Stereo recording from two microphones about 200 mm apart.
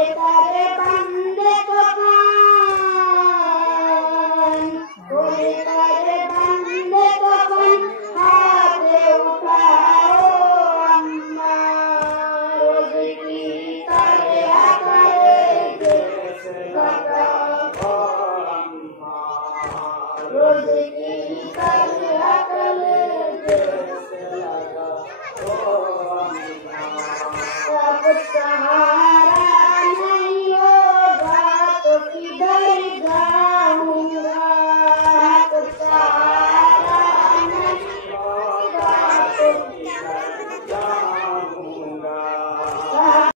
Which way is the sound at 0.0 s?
40° left (ahead or behind).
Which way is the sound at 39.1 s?
45° left (ahead or behind).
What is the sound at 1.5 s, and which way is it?
Civil defense siren, 40° left (ahead or behind).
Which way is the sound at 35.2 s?
40° left (ahead or behind).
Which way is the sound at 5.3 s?
45° left (ahead or behind).